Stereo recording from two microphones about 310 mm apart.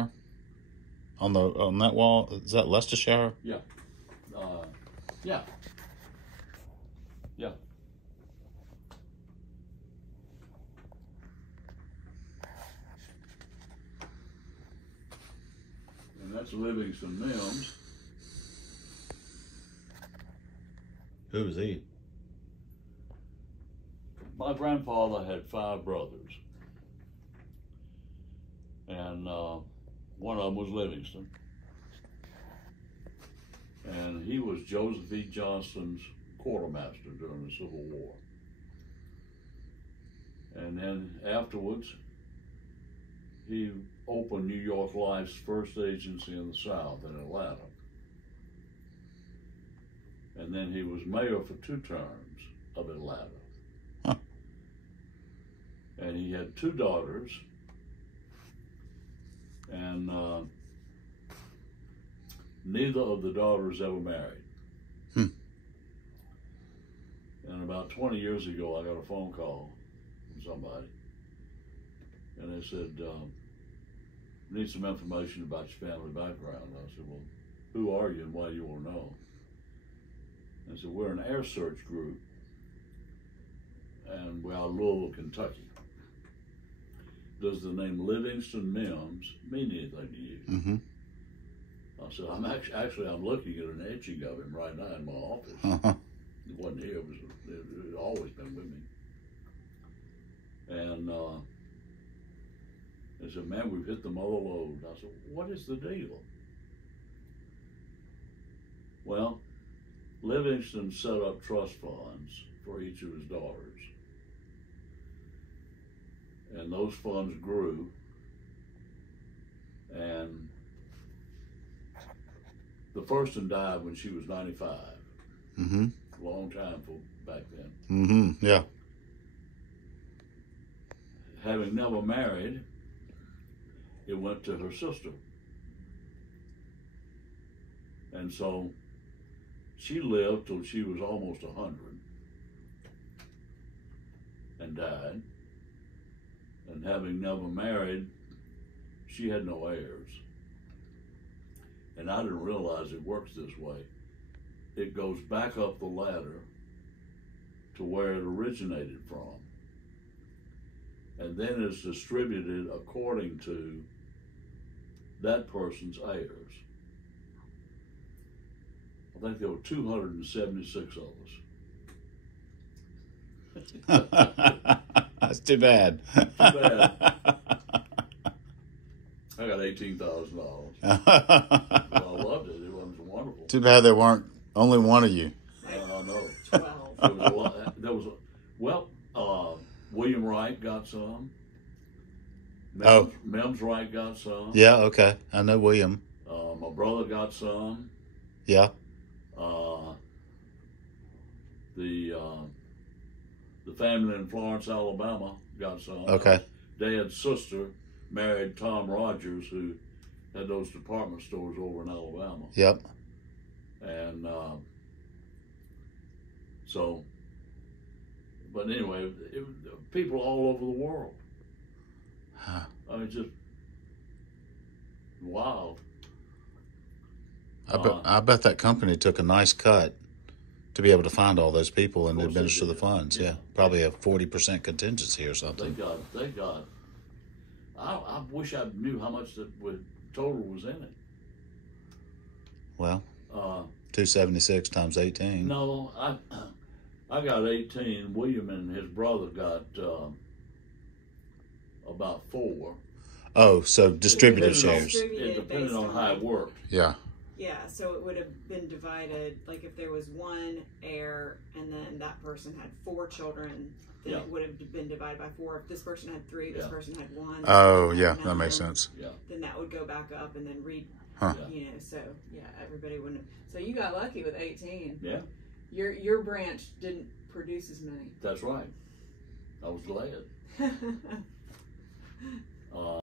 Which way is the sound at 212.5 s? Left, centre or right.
Right.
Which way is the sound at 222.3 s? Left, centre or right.
Centre.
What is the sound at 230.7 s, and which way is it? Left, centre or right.
Speech, right.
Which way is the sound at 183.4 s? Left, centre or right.
Centre.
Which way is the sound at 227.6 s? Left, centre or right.
Centre.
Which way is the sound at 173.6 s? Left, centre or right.
Right.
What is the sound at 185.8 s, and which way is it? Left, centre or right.
Cough, centre.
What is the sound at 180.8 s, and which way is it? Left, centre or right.
Speech, right.